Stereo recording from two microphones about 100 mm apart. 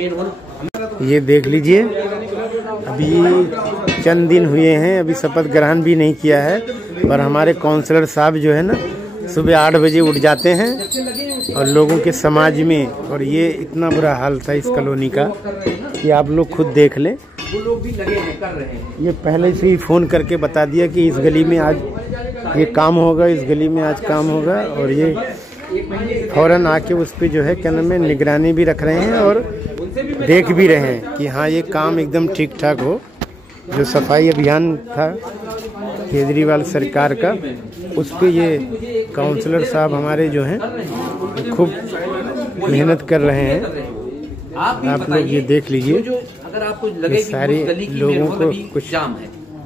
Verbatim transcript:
ये देख लीजिए, अभी चंद दिन हुए हैं, अभी शपथ ग्रहण भी नहीं किया है, पर हमारे काउंसलर साहब जो है ना सुबह आठ बजे उठ जाते हैं और लोगों के समाज में, और ये इतना बुरा हाल था इस कॉलोनी का कि आप लोग खुद देख लें। ये पहले से ही फ़ोन करके बता दिया कि इस गली में आज ये काम होगा, इस गली में आज काम होगा, और ये फौरन आके उस पर जो है क्या नाम है निगरानी भी रख रहे हैं और देख भी रहे हैं कि हाँ ये काम एकदम ठीक ठाक हो। जो सफाई अभियान था केजरीवाल सरकार का, उस पे ये काउंसलर साहब हमारे जो हैं खूब मेहनत कर रहे हैं। आप लोग ये देख लीजिए, अगर आपको लगे कि सारे लोगों को कुछ जाम है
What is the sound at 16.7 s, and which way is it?
A man's voice, 15° left (ahead or behind).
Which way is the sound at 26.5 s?
15° left (ahead or behind).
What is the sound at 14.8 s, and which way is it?
A man's voice, 10° left (ahead or behind).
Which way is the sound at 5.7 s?
15° left (ahead or behind).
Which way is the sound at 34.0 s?
30° right (ahead or behind).